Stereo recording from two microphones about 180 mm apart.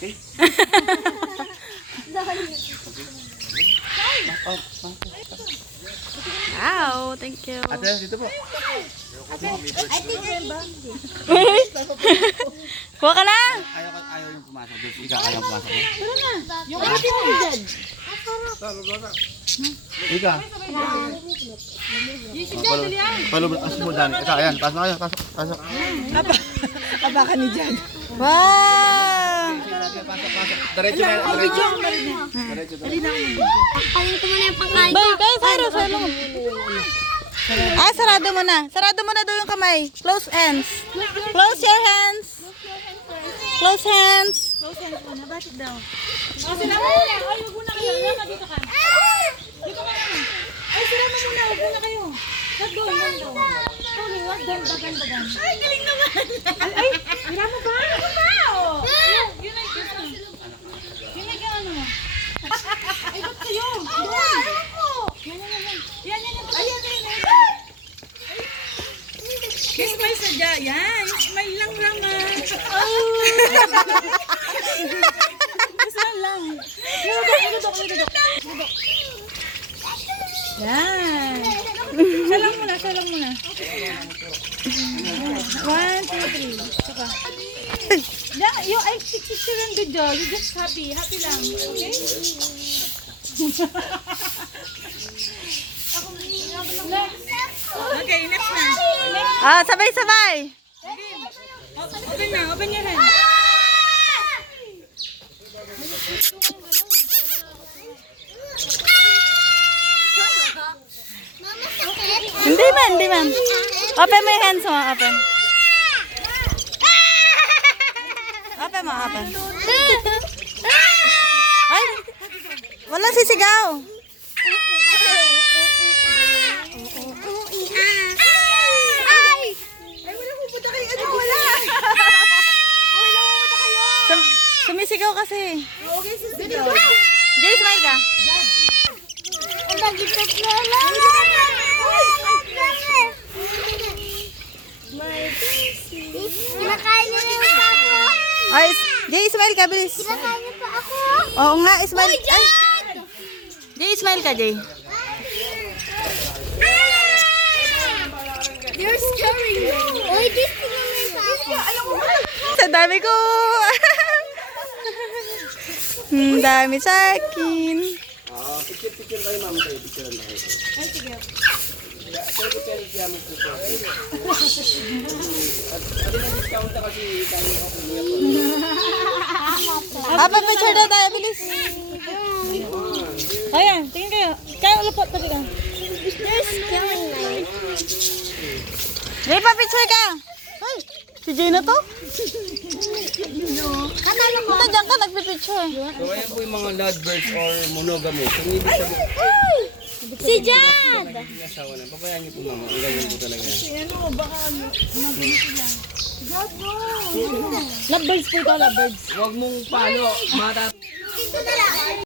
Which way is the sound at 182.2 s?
45° left (ahead or behind).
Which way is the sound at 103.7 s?
75° left (ahead or behind).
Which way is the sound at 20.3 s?
40° left (ahead or behind).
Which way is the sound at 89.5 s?
55° left (ahead or behind).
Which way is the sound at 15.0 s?
60° left (ahead or behind).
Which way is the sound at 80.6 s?
55° right (ahead or behind).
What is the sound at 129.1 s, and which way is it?
Children playing, 45° left (ahead or behind).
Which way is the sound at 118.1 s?
55° left (ahead or behind).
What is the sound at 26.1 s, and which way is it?
Speech, 45° right (ahead or behind).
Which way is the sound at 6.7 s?
5° left (ahead or behind).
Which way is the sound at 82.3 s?
55° right (ahead or behind).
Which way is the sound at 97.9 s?
70° left (ahead or behind).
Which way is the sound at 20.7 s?
15° left (ahead or behind).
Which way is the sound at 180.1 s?
25° left (ahead or behind).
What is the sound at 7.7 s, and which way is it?
Speech, 50° right (ahead or behind).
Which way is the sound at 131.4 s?
5° right (ahead or behind).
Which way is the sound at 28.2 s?
25° left (ahead or behind).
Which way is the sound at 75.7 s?
10° right (ahead or behind).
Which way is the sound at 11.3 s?
10° right (ahead or behind).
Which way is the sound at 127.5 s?
55° left (ahead or behind).